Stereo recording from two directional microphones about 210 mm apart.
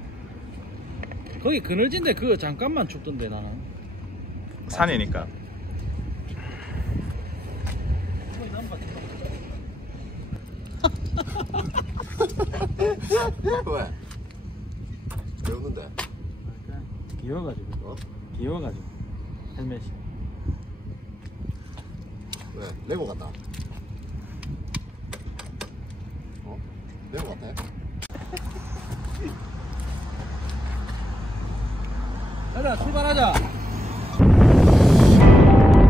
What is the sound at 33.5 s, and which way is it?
Vehicle, 45° right (ahead or behind).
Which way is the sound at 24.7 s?
5° right (ahead or behind).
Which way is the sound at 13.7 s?
15° right (ahead or behind).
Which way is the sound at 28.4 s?
10° right (ahead or behind).